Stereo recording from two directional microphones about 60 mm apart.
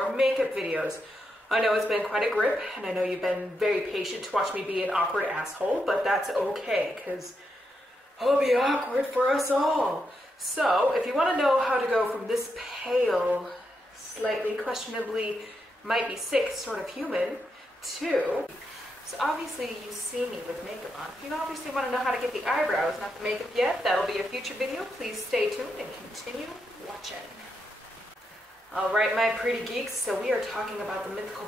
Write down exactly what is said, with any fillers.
makeup videos. I know it's been quite a grip, and I know you've been very patient to watch me be an awkward asshole, but that's okay, because I'll be awkward for us all. So, if you want to know how to go from this pale, slightly questionably, might be sick sort of human, to... So obviously you see me with makeup on. If you obviously want to know how to get the eyebrows, not the makeup yet, that'll be a future video. Please stay tuned and continue watching. Alright, my pretty geeks, so we are talking about the mythical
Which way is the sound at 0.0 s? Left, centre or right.
Centre.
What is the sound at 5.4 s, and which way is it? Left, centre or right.
A woman's voice, centre.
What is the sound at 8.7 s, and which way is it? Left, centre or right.
Speech, right.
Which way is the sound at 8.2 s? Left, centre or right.
Centre.